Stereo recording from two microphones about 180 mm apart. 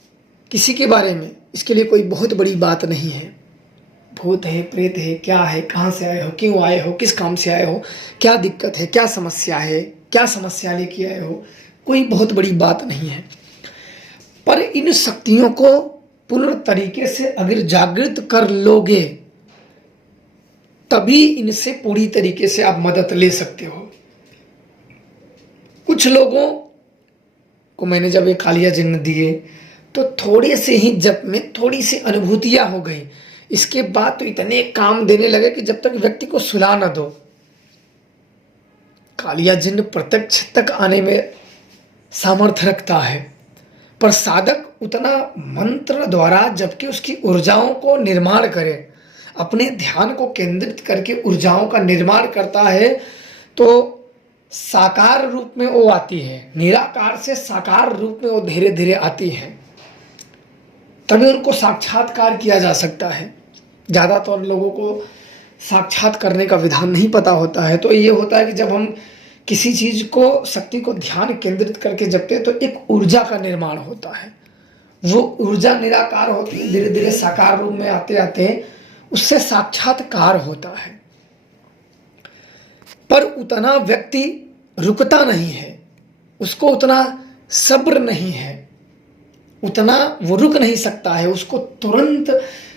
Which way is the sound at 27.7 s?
30° left (ahead or behind).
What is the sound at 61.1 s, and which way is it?
Speech, 35° left (ahead or behind).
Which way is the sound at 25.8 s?
40° left (ahead or behind).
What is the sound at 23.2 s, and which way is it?
Speech, 45° left (ahead or behind).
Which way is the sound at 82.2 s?
30° left (ahead or behind).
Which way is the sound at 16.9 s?
40° left (ahead or behind).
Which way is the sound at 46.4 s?
40° left (ahead or behind).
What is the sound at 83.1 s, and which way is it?
A woman's voice, 30° left (ahead or behind).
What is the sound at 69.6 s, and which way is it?
A woman's voice, 40° left (ahead or behind).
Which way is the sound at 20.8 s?
30° left (ahead or behind).